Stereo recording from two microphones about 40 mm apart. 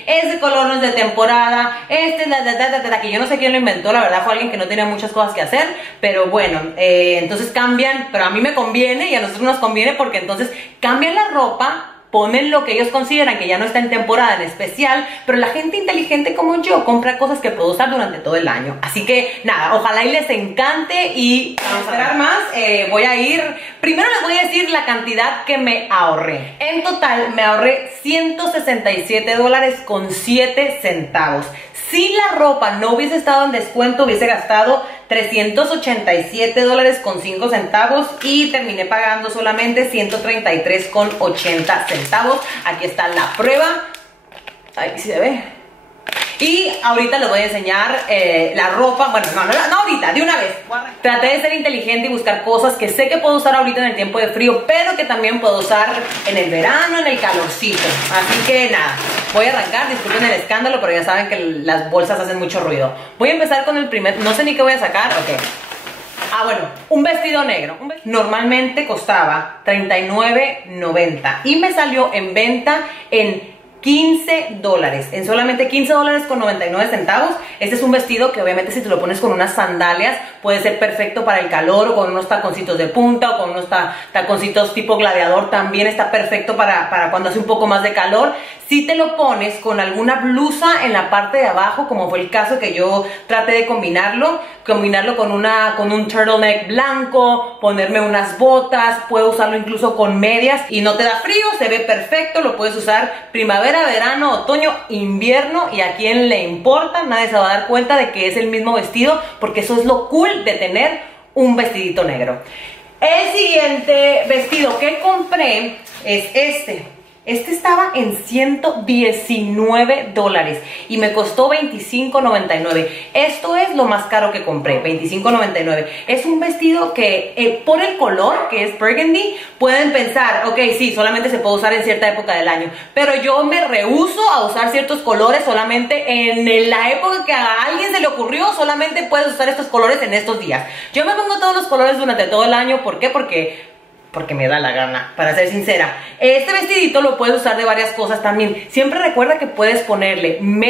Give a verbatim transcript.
ese color no es de temporada, este, da, da, da, da, da, que yo no sé quién lo inventó, la verdad fue alguien que no tenía muchas cosas que hacer, pero bueno, eh, entonces cambian, pero a mí me conviene y a nosotros nos conviene porque entonces cambian la ropa, ponen lo que ellos consideran que ya no está en temporada en especial, pero la gente inteligente como yo compra cosas que puedo usar durante todo el año. Así que nada, ojalá y les encante y para no esperar más, eh, voy a ir, primero les voy a decir la cantidad que me ahorré. En total me ahorré ciento sesenta y siete dólares con siete centavos. Si la ropa no hubiese estado en descuento, hubiese gastado trescientos ochenta y siete dólares con cinco centavos y terminé pagando solamente ciento treinta y tres con ochenta centavos. Aquí está la prueba. Ahí se ve. Y ahorita les voy a enseñar eh, la ropa, bueno, no, no, no ahorita, de una vez. Traté de ser inteligente y buscar cosas que sé que puedo usar ahorita en el tiempo de frío, pero que también puedo usar en el verano, en el calorcito. Así que nada, voy a arrancar, disculpen el escándalo, pero ya saben que las bolsas hacen mucho ruido. Voy a empezar con el primer, no sé ni qué voy a sacar, ok. Ah, bueno, un vestido negro. Normalmente costaba treinta y nueve noventa y me salió en venta en quince dólares, en solamente quince dólares con noventa y nueve centavos. Este es un vestido que obviamente si te lo pones con unas sandalias puede ser perfecto para el calor, o con unos taconcitos de punta, o con unos ta taconcitos tipo gladiador, también está perfecto para, para cuando hace un poco más de calor. Si te lo pones con alguna blusa en la parte de abajo, como fue el caso que yo traté de combinarlo, combinarlo con, una, con un turtleneck blanco, ponerme unas botas, puedo usarlo incluso con medias y no te da frío, se ve perfecto, lo puedes usar primavera, verano, otoño, invierno, y a quien le importa, nadie se va a dar cuenta de que es el mismo vestido, porque eso es lo cool de tener un vestidito negro. El siguiente vestido que compré es este. Este estaba en ciento diecinueve dólares y me costó veinticinco noventa y nueve. Esto es lo más caro que compré, veinticinco noventa y nueve. Es un vestido que eh, por el color, que es burgundy, pueden pensar, ok, sí, solamente se puede usar en cierta época del año, pero yo me rehúso a usar ciertos colores solamente en la época que a alguien se le ocurrió, solamente puedes usar estos colores en estos días. Yo me pongo todos los colores durante todo el año. ¿Por qué? Porque... porque me da la gana, para ser sincera. Este vestidito lo puedes usar de varias cosas también. Siempre recuerda que puedes ponerle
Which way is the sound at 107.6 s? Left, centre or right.
Centre.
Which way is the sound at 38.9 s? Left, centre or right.
Centre.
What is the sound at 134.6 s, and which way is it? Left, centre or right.
A woman's voice, left.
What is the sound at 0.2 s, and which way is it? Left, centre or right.
A woman's voice, left.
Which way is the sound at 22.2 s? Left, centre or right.
Left.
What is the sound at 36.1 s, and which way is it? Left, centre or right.
A woman's voice, left.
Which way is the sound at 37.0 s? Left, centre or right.
Left.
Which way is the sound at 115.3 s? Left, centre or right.
Centre.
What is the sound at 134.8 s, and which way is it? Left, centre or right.
Speech, centre.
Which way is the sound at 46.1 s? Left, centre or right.
Centre.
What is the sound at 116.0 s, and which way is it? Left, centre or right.
Speech, centre.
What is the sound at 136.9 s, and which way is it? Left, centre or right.
A woman's voice, left.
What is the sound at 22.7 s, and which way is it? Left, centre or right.
A woman's voice, centre.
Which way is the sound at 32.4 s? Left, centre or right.
Centre.